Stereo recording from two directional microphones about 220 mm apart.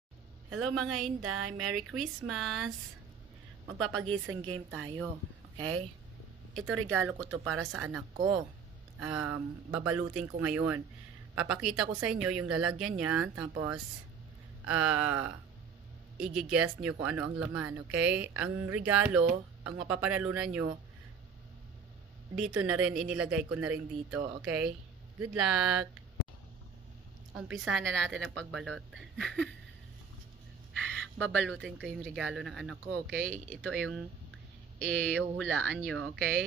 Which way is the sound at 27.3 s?
5° right (ahead or behind).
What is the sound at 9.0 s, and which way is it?
Speech, 5° right (ahead or behind).